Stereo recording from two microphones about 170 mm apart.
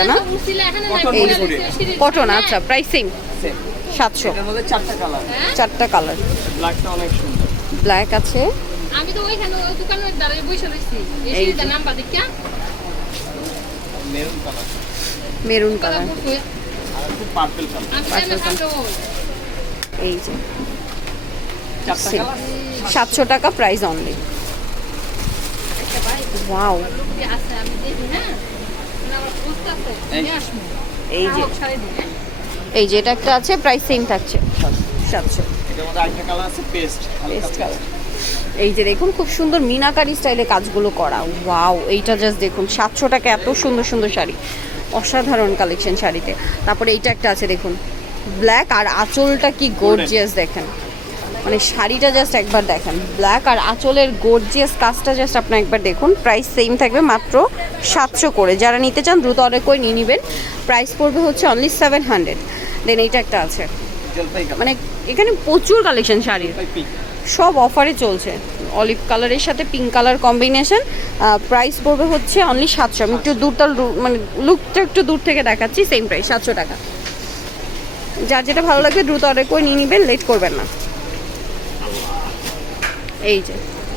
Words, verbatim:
না কটন। আচ্ছা প্রাইসিং সাতশো। চারটা কালার চারটা কালার ব্ল্যাকটা অনেক সুন্দর ব্ল্যাক আছে। আমি তো ওইখানে ওই দোকানের দাঁড়িয়ে বসে রইছি এই যে নাম্বার দেখা মেরুন কালার মেরুন কালার আর একটু পার্পল কালার পার্পল কালার এই যে চারটা কালার সাতশো টাকা প্রাইস অনলি। ওয়াও আছে আমি দেখি না মানে আমার পোস্টারতে নিয়ে আসবো। এই যে এই যে এটা একটা আছে প্রাইসিং থাকছে সাতশো। এটার মধ্যে আরেকটা কালার আছে পেস্ট পেস্ট কালার। এই যে দেখুন খুব সুন্দর মিনাকারি স্টাইলে কাজগুলো করা। ওয়াও এইটা জাস্ট দেখুন সাতশো টাকা এত সুন্দর সুন্দর শাড়ি অসাধারণ কালেকশন শাড়িতে। তারপরে এইটা একটা আছে দেখুন ব্ল্যাক আর আঁচলটা কি গর্জিয়াস দেখেন মানে শাড়িটা জাস্ট একবার দেখেন ব্ল্যাক আর আঁচলের গর্জিয়াস কাজটা জাস্ট আপনি একবার দেখুন। প্রাইস সেম থাকবে মাত্র সাতশো করে। যারা নিতে চান দ্রুত অর্ডার করে নিয়ে নেবেন। প্রাইস পড়বে হচ্ছে অনলি সেভেন হান্ড্রেড। দেন এইটা একটা আছে মানে এখানে প্রচুর কালেকশন শাড়ির সব অফারে চলছে। অলিভ কালারের সাথে পিঙ্ক কালার কম্বিনেশন। প্রাইস পড়বে হচ্ছে অনলি সাতশো। আমি একটু দূরটা মানে লুকটা একটু দূর থেকে দেখাচ্ছি সেম প্রাইস সাতশো টাকা। যার যেটা ভালো লাগবে দ্রুত অর্ডার করে নিয়ে নেবেন লেট করবেন না। এই যে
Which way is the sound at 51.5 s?
15° left (ahead or behind).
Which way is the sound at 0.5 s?
60° left (ahead or behind).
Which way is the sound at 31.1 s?
10° left (ahead or behind).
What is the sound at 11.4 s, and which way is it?
A woman's voice, 65° left (ahead or behind).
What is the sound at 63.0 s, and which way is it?
Speech, 15° left (ahead or behind).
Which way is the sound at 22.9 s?
15° left (ahead or behind).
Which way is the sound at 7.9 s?
15° left (ahead or behind).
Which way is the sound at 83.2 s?
5° left (ahead or behind).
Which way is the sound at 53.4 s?
5° right (ahead or behind).